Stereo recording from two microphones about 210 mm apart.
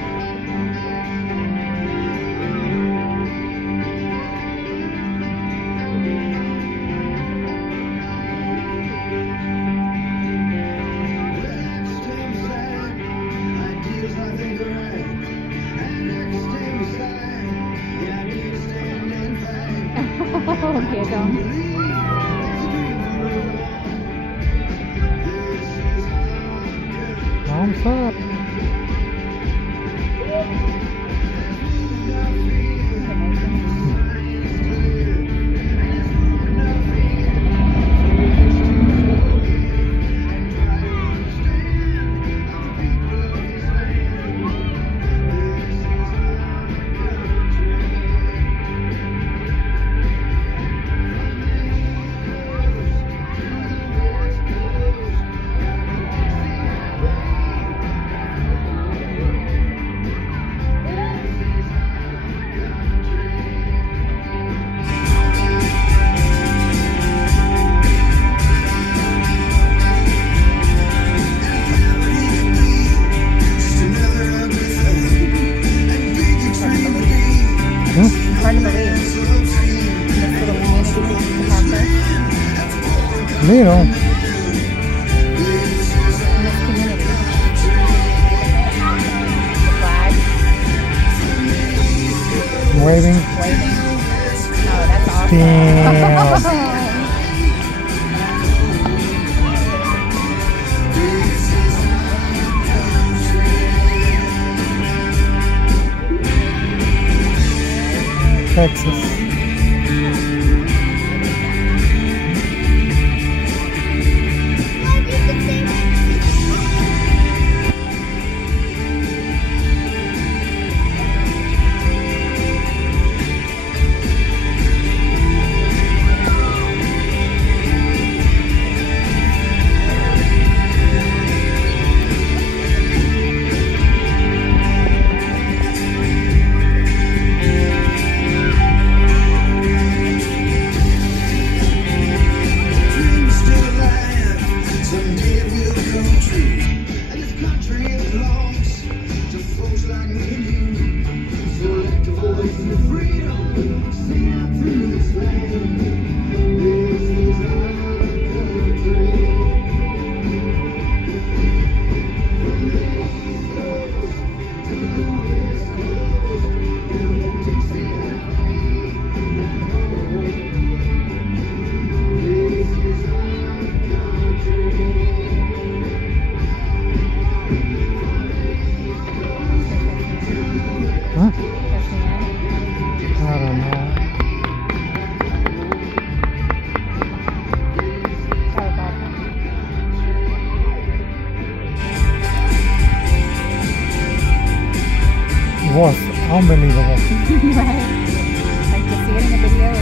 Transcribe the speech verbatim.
Oke dong. Bangsat. Part of the way. This little community have this. You know. In this community. The flag. Waving. Waving. Oh, that's awesome. Damn. Texas. Was unbelievable. Right. Like to see it in a video.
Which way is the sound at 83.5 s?
30° left (ahead or behind).